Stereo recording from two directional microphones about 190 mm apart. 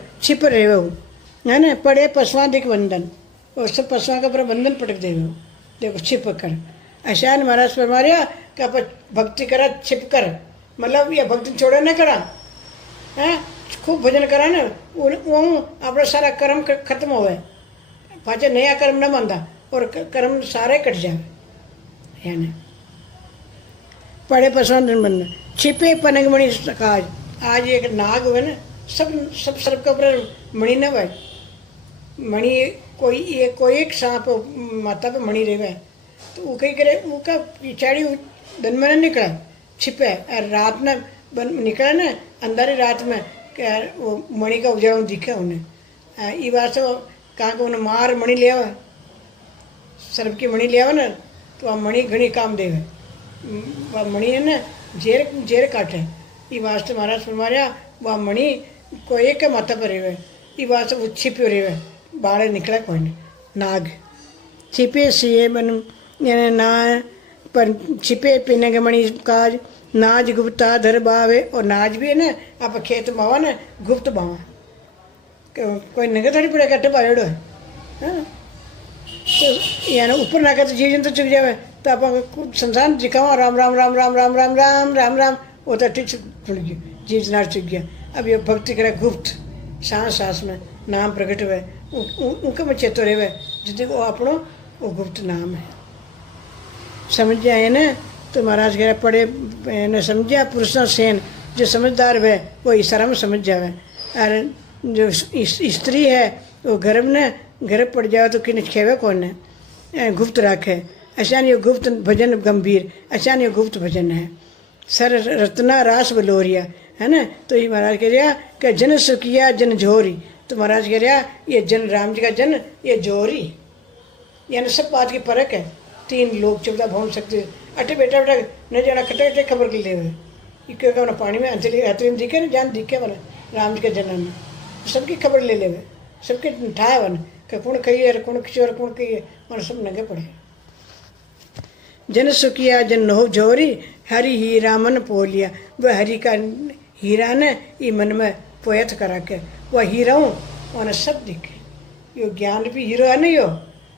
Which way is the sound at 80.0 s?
45° left (ahead or behind).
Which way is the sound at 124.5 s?
45° left (ahead or behind).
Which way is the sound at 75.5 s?
50° left (ahead or behind).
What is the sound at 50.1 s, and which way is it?
Speech, 50° left (ahead or behind).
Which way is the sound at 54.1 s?
50° left (ahead or behind).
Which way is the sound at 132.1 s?
45° left (ahead or behind).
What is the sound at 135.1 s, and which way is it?
Speech, 50° left (ahead or behind).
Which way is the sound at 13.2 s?
50° left (ahead or behind).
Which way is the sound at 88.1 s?
40° left (ahead or behind).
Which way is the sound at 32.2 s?
45° left (ahead or behind).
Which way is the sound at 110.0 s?
45° left (ahead or behind).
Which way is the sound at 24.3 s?
40° left (ahead or behind).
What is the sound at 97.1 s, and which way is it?
A woman's voice, 45° left (ahead or behind).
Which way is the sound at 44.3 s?
45° left (ahead or behind).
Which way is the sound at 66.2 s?
45° left (ahead or behind).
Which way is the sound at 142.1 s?
45° left (ahead or behind).